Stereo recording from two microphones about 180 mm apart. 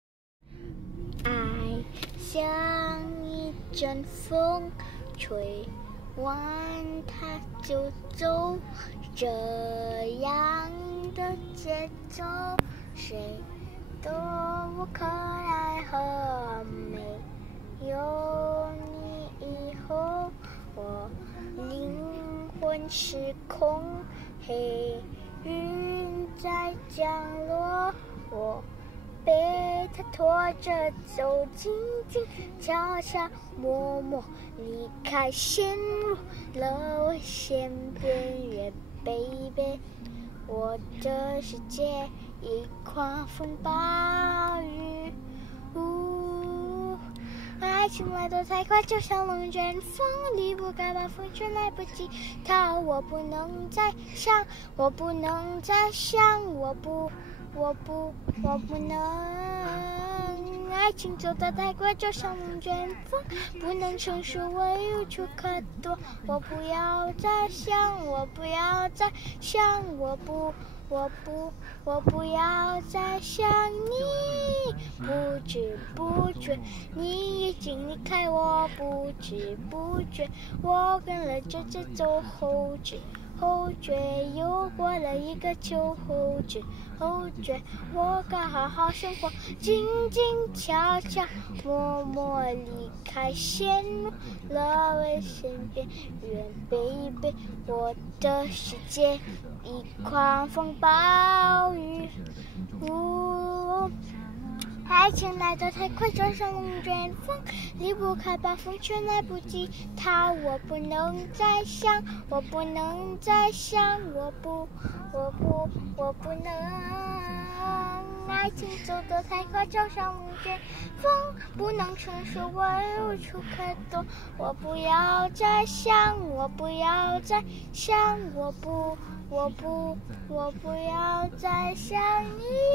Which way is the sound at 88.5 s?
20° right (ahead or behind).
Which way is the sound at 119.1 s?
10° right (ahead or behind).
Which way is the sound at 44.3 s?
20° right (ahead or behind).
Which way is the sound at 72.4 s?
20° right (ahead or behind).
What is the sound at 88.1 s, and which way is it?
Speech, 20° right (ahead or behind).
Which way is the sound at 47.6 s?
20° right (ahead or behind).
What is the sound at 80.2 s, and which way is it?
Speech, 25° right (ahead or behind).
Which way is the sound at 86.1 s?
40° right (ahead or behind).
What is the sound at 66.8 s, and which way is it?
Speech, 20° right (ahead or behind).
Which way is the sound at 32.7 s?
15° right (ahead or behind).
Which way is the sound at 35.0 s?
20° right (ahead or behind).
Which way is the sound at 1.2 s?
30° right (ahead or behind).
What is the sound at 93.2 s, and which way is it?
Child singing, 20° right (ahead or behind).